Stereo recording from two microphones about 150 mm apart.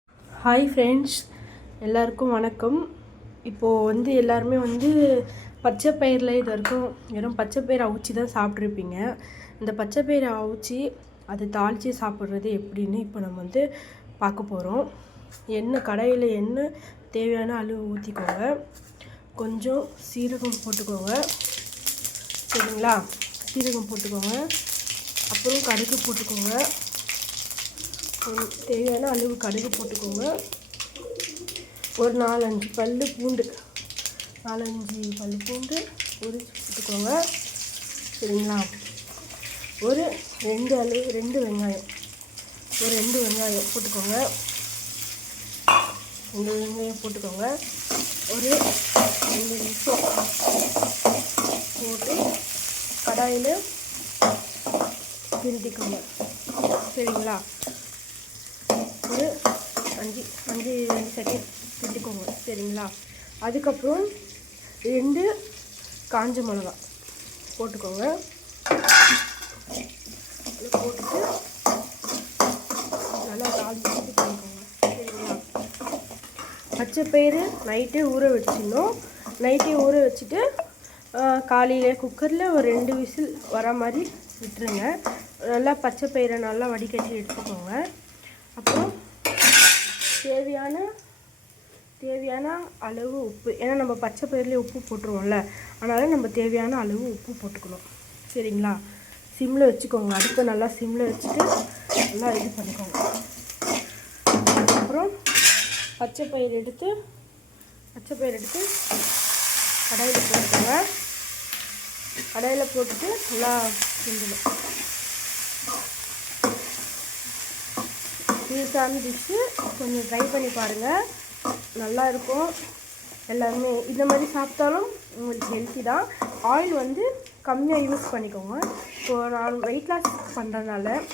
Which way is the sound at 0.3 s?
20° right (ahead or behind).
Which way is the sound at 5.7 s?
5° right (ahead or behind).